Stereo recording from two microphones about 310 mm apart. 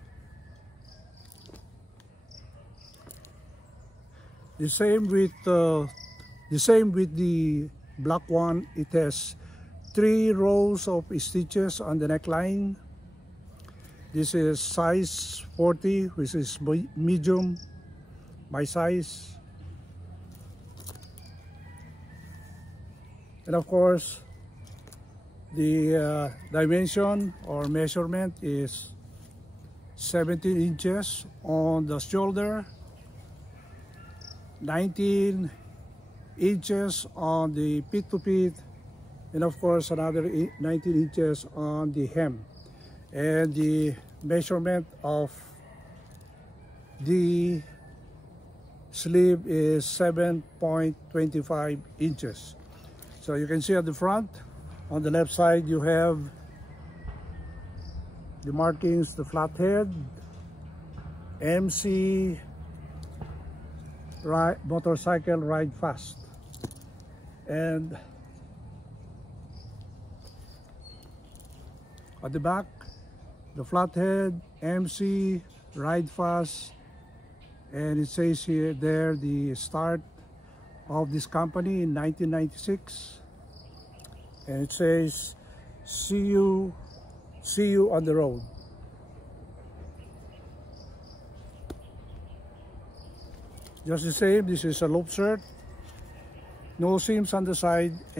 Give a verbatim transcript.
The same with uh, the same with the black one. It has three rows of stitches on the neckline. This is size forty, which is medium, my size. And of course, the uh, dimension or measurement is seventeen inches on the shoulder, nineteen inches on the pit to pit, and of course another nineteen inches on the hem. And the measurement of the sleeve is seven point two five inches. So you can see at the front, on the left side, you have the markings, the flathead, M C ride, motorcycle ride fast. And at the back, the flathead, M C ride fast, and it says here there the start of this company in nineteen ninety-six, and it says see you see you on the road. Just the same, this is a loop shirt, no seams on the side.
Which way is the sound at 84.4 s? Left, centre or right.
Centre.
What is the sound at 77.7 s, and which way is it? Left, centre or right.
Speech, centre.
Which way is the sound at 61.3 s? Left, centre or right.
Centre.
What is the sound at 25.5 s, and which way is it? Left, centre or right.
Speech, centre.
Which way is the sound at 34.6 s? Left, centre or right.
Centre.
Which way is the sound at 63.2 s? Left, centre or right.
Centre.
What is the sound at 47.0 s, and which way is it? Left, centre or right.
Speech, centre.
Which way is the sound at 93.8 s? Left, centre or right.
Centre.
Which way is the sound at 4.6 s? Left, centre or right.
Centre.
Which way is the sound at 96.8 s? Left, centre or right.
Centre.